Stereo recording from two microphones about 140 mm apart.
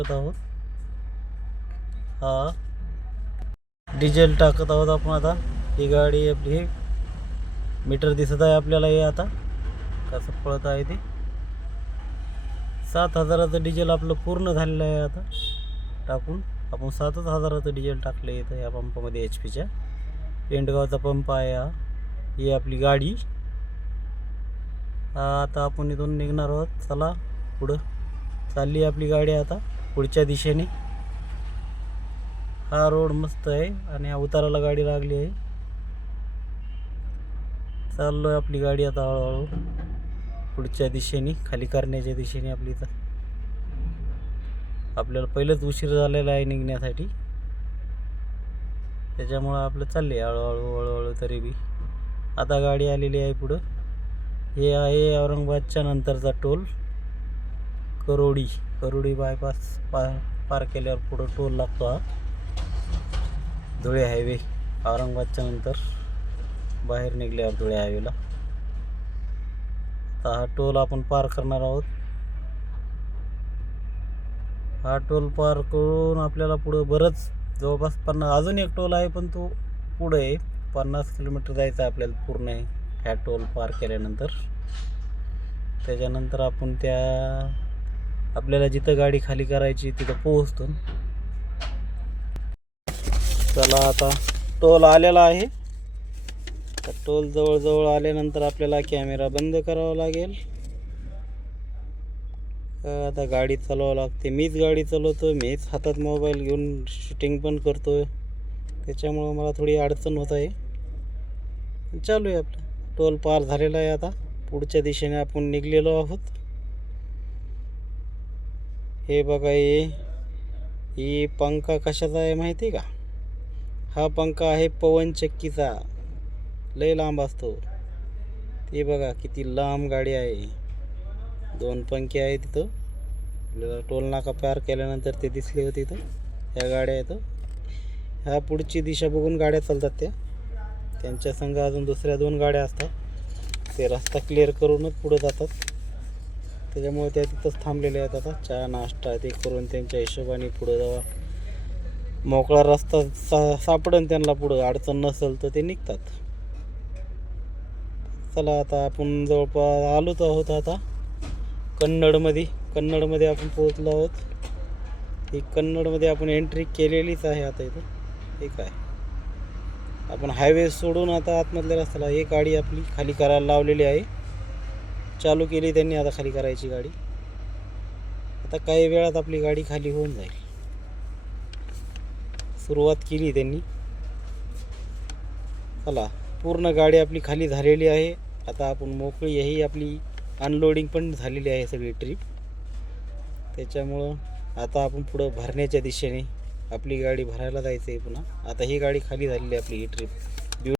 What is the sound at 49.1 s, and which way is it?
Speech, 10° left (ahead or behind).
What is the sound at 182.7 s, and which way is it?
Speech, centre (ahead or behind).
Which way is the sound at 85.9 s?
10° left (ahead or behind).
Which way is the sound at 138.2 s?
5° right (ahead or behind).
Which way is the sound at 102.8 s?
5° right (ahead or behind).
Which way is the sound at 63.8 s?
15° left (ahead or behind).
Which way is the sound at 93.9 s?
30° right (ahead or behind).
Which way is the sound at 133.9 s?
5° right (ahead or behind).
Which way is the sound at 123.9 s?
5° right (ahead or behind).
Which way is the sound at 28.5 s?
15° left (ahead or behind).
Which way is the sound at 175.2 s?
Centre (ahead or behind).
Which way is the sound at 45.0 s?
15° left (ahead or behind).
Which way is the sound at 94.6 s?
20° right (ahead or behind).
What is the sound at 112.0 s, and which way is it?
Speech, 5° right (ahead or behind).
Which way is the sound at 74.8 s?
15° left (ahead or behind).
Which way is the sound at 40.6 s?
15° left (ahead or behind).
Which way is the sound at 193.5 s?
5° right (ahead or behind).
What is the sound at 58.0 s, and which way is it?
Speech, 15° left (ahead or behind).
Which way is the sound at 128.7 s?
5° right (ahead or behind).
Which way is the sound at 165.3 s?
5° right (ahead or behind).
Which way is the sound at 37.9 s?
15° left (ahead or behind).